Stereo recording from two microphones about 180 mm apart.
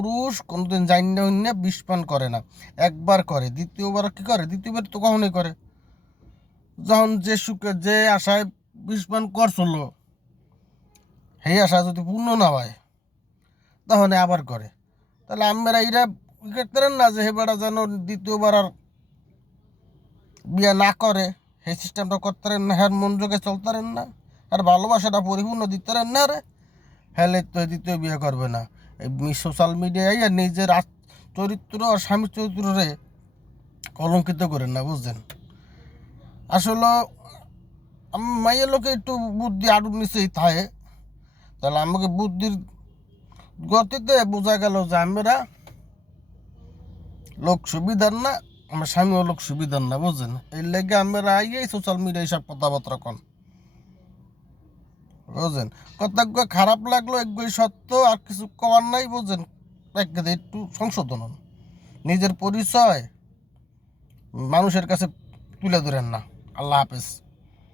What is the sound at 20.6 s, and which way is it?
Speech, 10° right (ahead or behind).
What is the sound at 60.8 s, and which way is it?
A man's voice, 10° right (ahead or behind).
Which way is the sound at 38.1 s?
15° right (ahead or behind).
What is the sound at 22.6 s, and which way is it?
A man's voice, 10° right (ahead or behind).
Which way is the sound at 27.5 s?
10° right (ahead or behind).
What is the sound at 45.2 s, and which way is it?
A man's voice, 15° right (ahead or behind).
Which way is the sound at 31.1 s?
10° right (ahead or behind).